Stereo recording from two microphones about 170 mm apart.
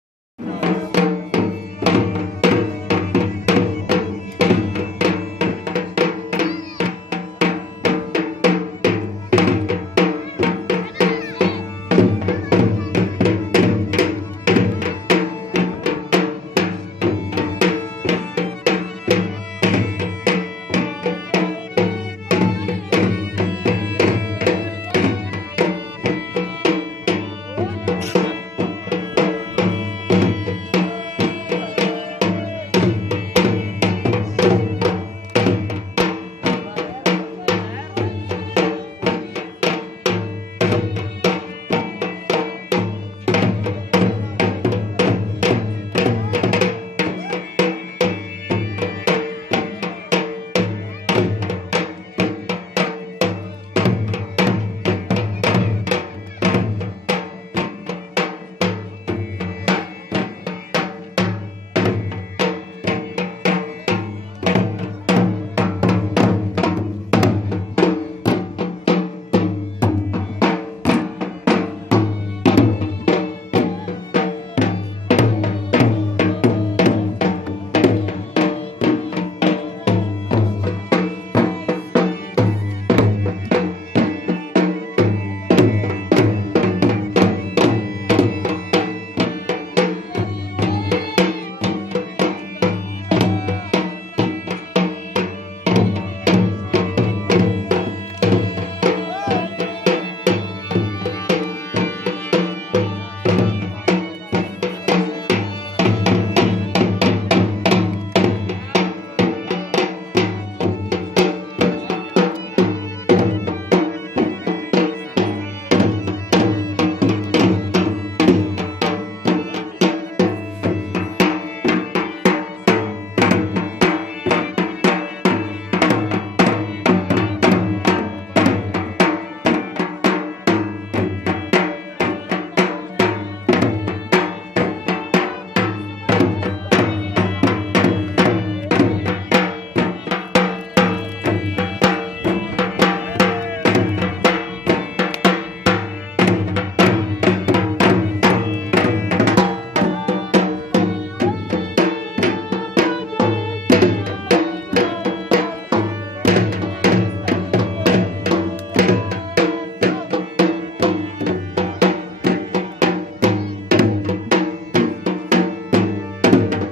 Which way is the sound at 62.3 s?
35° right (ahead or behind).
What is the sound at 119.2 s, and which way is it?
Music, 45° right (ahead or behind).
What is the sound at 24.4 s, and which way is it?
Music, 50° right (ahead or behind).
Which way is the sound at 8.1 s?
50° right (ahead or behind).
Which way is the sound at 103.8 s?
45° right (ahead or behind).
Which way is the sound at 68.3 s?
30° left (ahead or behind).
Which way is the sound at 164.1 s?
45° right (ahead or behind).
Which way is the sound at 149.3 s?
35° right (ahead or behind).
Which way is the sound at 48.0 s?
50° right (ahead or behind).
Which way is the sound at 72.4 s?
35° left (ahead or behind).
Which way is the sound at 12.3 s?
35° right (ahead or behind).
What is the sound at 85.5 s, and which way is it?
Music, 50° right (ahead or behind).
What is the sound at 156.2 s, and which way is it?
Music, 55° right (ahead or behind).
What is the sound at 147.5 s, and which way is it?
Music, 25° right (ahead or behind).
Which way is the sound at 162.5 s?
45° right (ahead or behind).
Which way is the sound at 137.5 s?
20° right (ahead or behind).